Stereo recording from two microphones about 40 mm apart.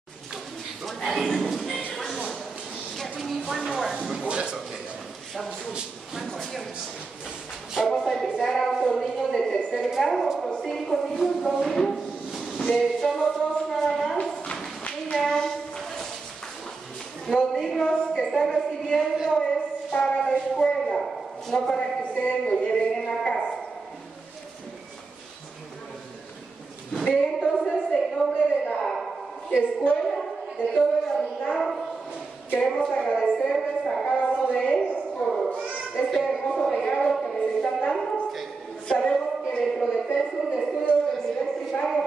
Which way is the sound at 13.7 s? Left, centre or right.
Centre.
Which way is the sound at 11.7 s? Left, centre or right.
Centre.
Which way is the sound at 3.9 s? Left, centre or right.
Centre.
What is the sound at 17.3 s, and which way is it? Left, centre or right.
A woman's voice, centre.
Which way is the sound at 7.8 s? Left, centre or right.
Centre.